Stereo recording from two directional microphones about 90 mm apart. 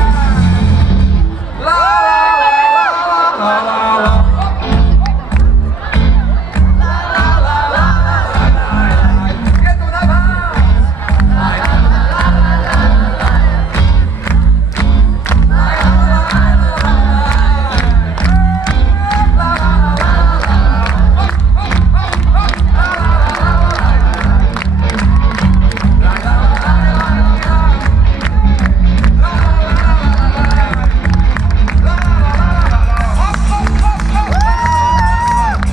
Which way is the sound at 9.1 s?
45° left (ahead or behind).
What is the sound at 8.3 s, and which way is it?
Music, 30° left (ahead or behind).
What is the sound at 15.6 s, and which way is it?
Music, 35° left (ahead or behind).